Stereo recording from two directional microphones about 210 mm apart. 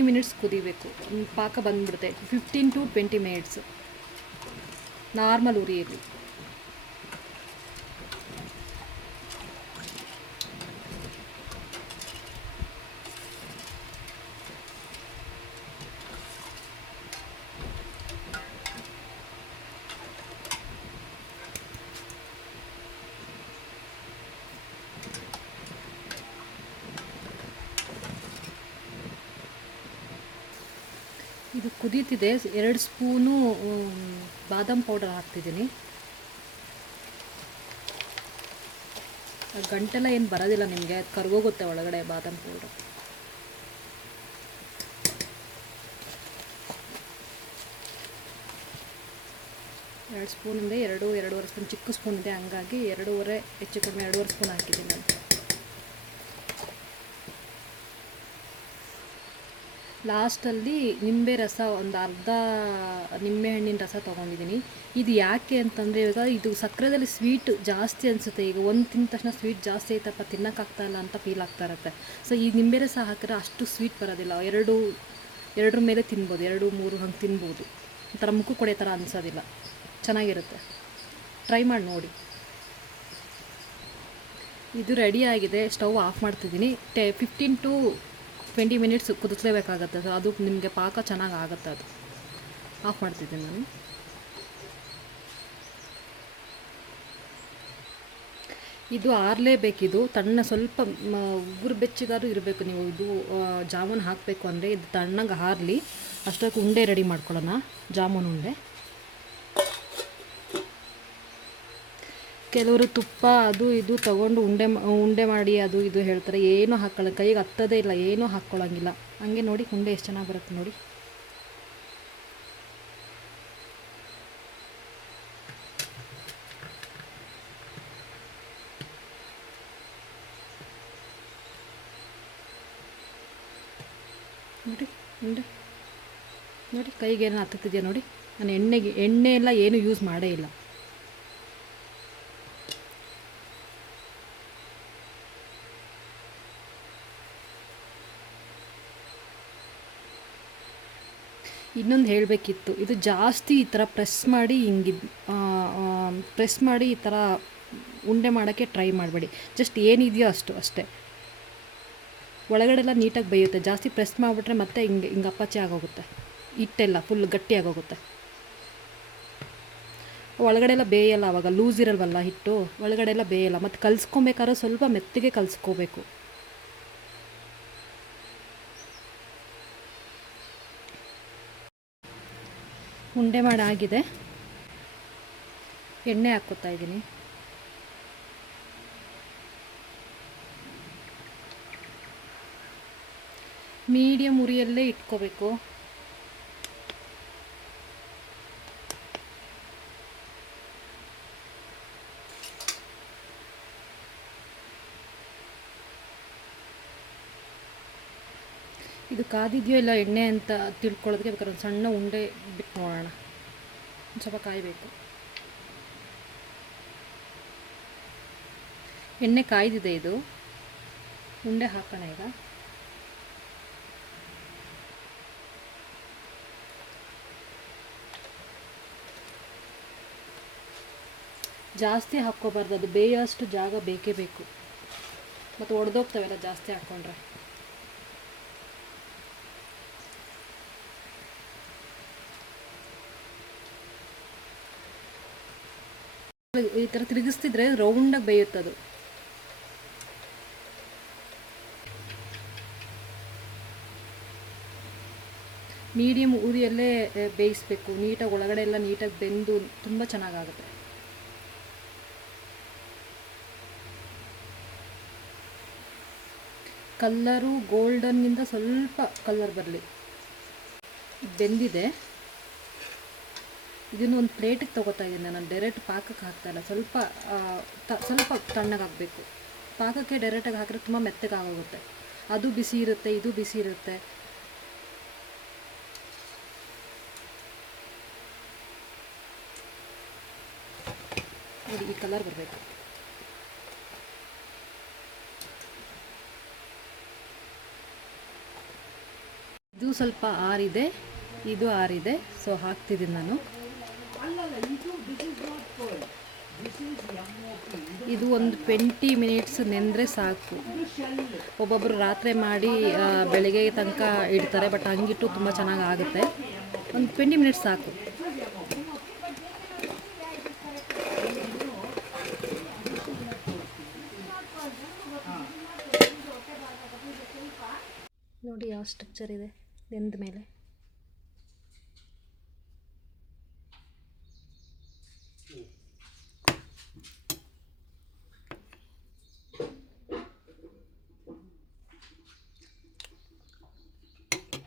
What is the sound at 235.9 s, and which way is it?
Speech, 35° right (ahead or behind).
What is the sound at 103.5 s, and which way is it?
Speech, 50° right (ahead or behind).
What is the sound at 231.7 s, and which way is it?
Speech, 40° right (ahead or behind).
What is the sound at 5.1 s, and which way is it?
Speech, 40° right (ahead or behind).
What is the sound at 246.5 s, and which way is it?
Speech, 45° right (ahead or behind).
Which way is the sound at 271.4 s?
45° right (ahead or behind).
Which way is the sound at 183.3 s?
40° right (ahead or behind).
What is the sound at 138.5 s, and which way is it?
Speech, 45° right (ahead or behind).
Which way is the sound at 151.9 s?
40° right (ahead or behind).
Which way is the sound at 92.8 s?
45° right (ahead or behind).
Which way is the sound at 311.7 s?
45° right (ahead or behind).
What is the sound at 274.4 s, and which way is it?
Speech, 45° right (ahead or behind).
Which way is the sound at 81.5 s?
40° right (ahead or behind).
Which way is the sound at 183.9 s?
35° right (ahead or behind).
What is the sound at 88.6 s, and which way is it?
Speech, 45° right (ahead or behind).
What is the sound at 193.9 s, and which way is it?
Speech, 45° right (ahead or behind).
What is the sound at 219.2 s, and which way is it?
Speech, 45° right (ahead or behind).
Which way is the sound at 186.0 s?
45° right (ahead or behind).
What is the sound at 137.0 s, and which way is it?
Speech, 40° right (ahead or behind).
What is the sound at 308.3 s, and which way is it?
Speech, 45° right (ahead or behind).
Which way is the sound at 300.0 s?
45° right (ahead or behind).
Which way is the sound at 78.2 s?
45° right (ahead or behind).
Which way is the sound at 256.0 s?
45° right (ahead or behind).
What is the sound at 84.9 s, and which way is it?
Speech, 45° right (ahead or behind).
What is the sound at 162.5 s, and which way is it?
Speech, 40° right (ahead or behind).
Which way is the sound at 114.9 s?
40° right (ahead or behind).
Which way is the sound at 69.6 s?
40° right (ahead or behind).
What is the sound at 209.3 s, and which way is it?
Speech, 40° right (ahead or behind).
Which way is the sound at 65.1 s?
45° right (ahead or behind).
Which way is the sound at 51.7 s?
45° right (ahead or behind).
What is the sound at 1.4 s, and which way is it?
Speech, 45° right (ahead or behind).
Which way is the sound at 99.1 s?
45° right (ahead or behind).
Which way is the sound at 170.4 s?
40° right (ahead or behind).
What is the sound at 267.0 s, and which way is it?
Speech, 45° right (ahead or behind).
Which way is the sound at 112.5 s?
45° right (ahead or behind).